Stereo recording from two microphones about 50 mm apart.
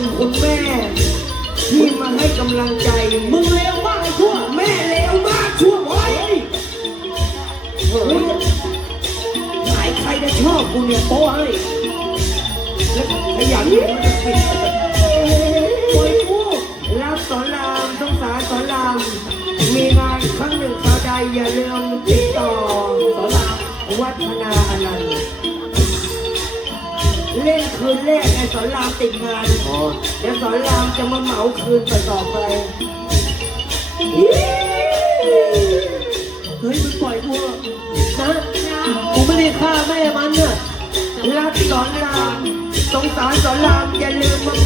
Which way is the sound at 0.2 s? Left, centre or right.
Centre.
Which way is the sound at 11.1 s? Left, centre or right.
Centre.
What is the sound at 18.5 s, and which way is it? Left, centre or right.
Music, centre.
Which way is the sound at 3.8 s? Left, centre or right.
Right.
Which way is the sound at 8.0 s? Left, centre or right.
Right.